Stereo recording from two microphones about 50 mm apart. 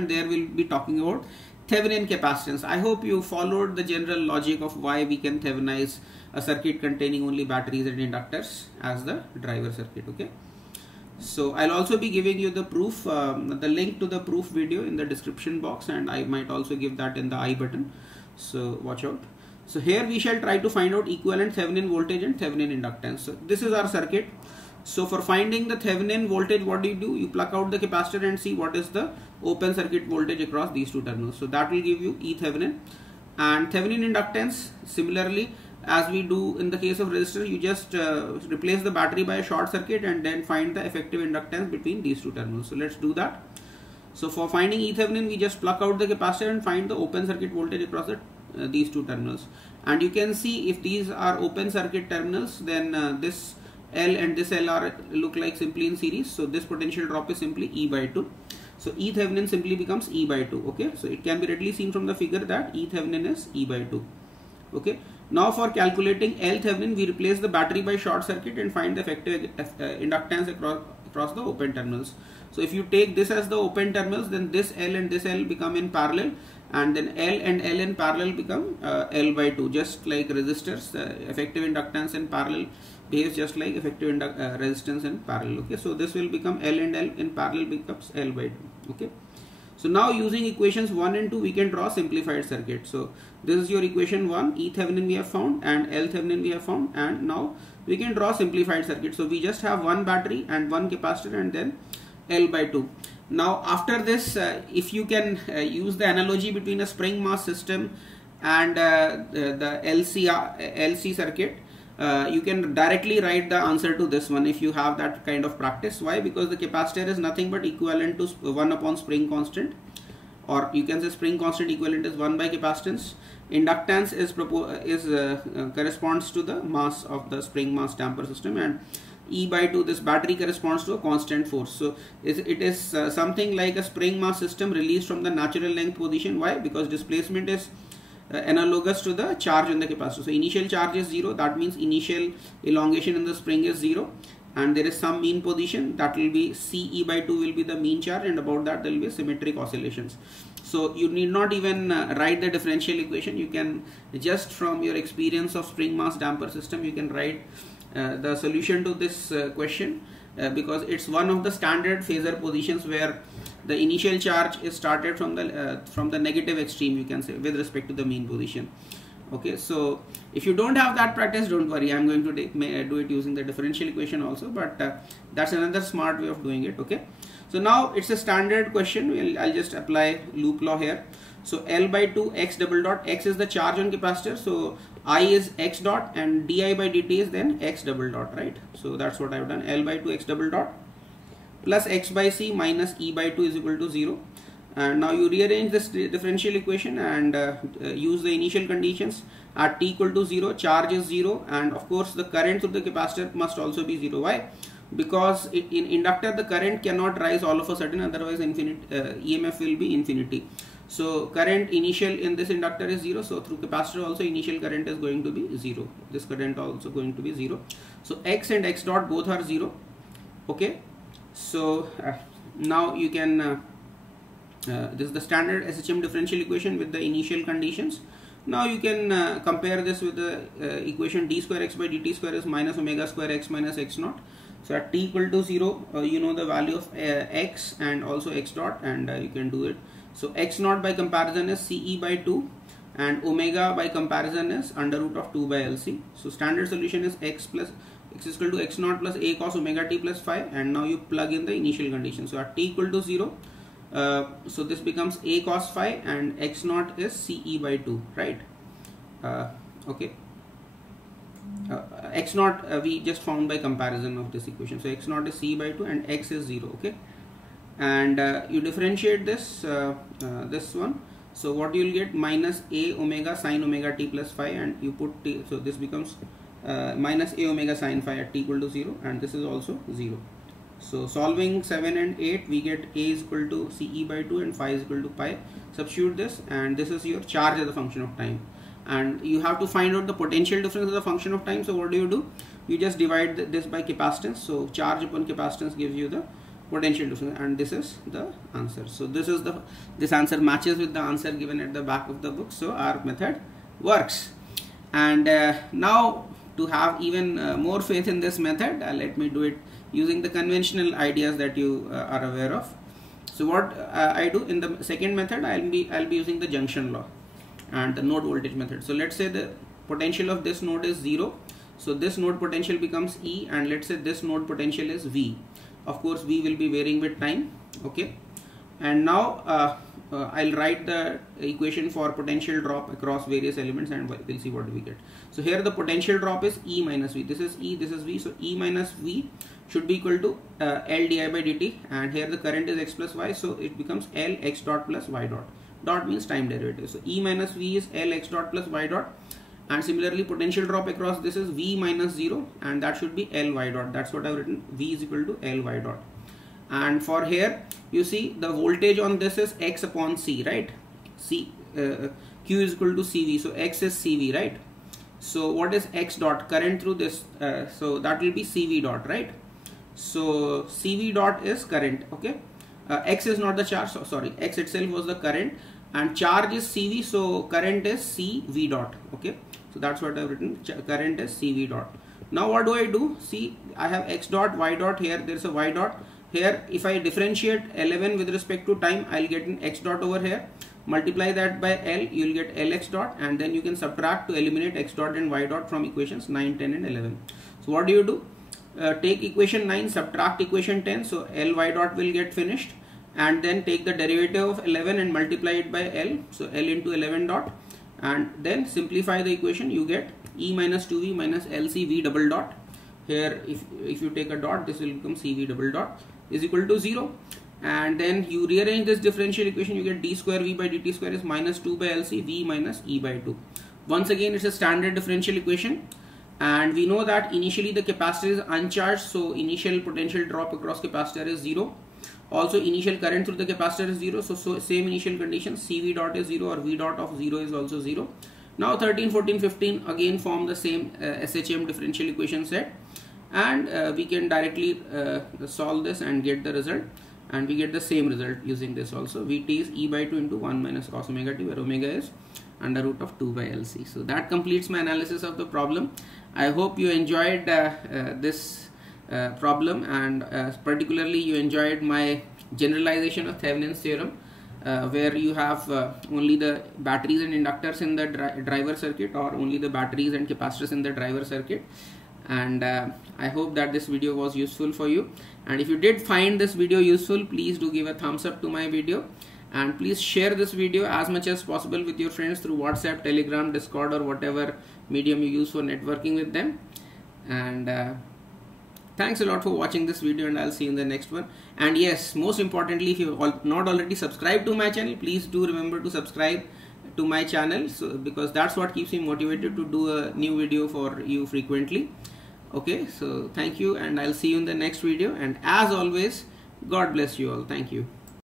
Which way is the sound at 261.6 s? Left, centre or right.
Centre.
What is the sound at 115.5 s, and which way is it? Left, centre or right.
Speech, centre.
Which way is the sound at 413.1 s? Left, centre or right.
Right.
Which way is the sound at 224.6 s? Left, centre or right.
Centre.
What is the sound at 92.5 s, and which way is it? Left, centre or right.
Speech, centre.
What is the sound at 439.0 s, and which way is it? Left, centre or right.
Speech, centre.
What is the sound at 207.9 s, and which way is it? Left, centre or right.
Speech, centre.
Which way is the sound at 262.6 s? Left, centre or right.
Centre.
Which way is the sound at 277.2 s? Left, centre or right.
Centre.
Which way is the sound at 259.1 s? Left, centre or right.
Centre.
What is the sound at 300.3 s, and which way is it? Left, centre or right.
Speech, centre.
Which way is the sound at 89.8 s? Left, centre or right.
Centre.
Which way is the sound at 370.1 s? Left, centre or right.
Centre.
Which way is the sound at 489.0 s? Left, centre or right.
Centre.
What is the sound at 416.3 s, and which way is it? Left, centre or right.
Speech, centre.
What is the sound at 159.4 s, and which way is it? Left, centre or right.
A man's voice, centre.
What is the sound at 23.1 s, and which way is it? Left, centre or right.
Speech, centre.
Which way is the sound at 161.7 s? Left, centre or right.
Centre.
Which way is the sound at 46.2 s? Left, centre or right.
Centre.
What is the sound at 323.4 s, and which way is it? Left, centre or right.
Speech, centre.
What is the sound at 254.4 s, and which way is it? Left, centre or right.
Speech, centre.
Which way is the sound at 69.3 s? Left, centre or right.
Centre.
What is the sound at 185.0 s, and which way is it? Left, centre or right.
Speech, centre.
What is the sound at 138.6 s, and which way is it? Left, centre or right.
A man's voice, centre.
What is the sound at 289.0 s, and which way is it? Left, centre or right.
Speech, centre.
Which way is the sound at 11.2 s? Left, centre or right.
Centre.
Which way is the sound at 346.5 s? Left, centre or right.
Centre.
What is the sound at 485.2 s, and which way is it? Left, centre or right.
Speech, centre.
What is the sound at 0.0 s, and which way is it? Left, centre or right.
Speech, centre.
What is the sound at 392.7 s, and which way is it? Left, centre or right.
Speech, centre.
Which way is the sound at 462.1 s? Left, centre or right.
Centre.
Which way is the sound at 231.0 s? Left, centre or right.
Centre.